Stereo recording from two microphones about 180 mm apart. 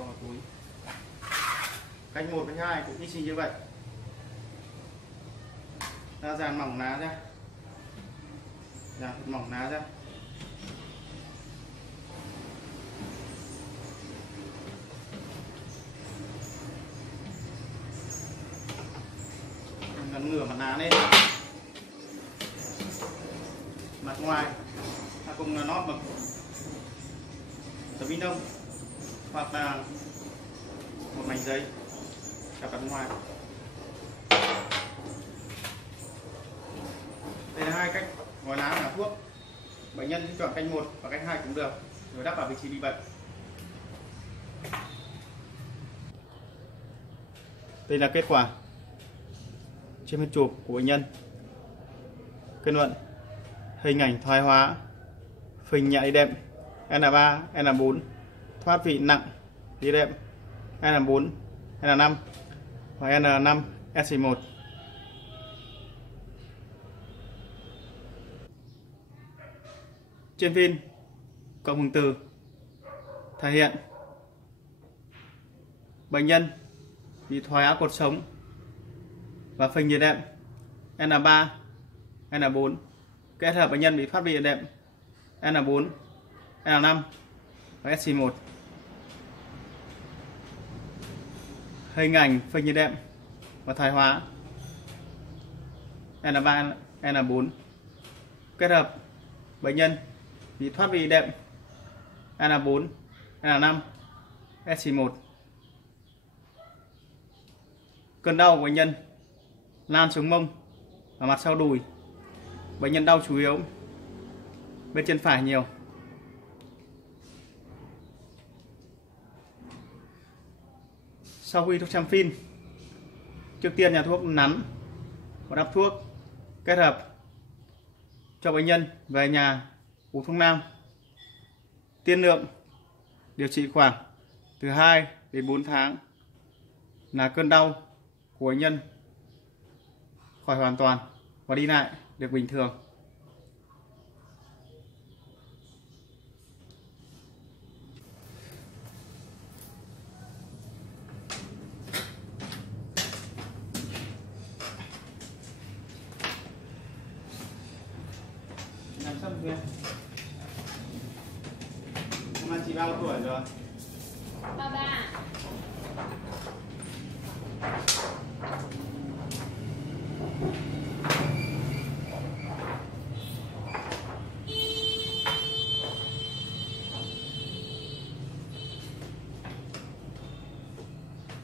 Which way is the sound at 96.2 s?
65° left (ahead or behind).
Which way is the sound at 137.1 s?
60° left (ahead or behind).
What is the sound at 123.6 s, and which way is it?
Speech, 65° left (ahead or behind).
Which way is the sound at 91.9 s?
65° left (ahead or behind).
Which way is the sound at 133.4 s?
60° left (ahead or behind).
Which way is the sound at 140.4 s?
65° left (ahead or behind).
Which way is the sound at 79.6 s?
65° left (ahead or behind).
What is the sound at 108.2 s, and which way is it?
A man's voice, 65° left (ahead or behind).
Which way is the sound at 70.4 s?
60° left (ahead or behind).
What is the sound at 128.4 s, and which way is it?
Speech, 65° left (ahead or behind).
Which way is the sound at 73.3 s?
60° left (ahead or behind).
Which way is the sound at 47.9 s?
45° left (ahead or behind).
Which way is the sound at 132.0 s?
60° left (ahead or behind).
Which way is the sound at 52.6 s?
40° left (ahead or behind).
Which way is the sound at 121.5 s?
65° left (ahead or behind).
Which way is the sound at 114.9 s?
60° left (ahead or behind).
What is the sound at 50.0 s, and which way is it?
A man's voice, 40° left (ahead or behind).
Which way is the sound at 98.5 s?
65° left (ahead or behind).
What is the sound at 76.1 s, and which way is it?
Speech, 60° left (ahead or behind).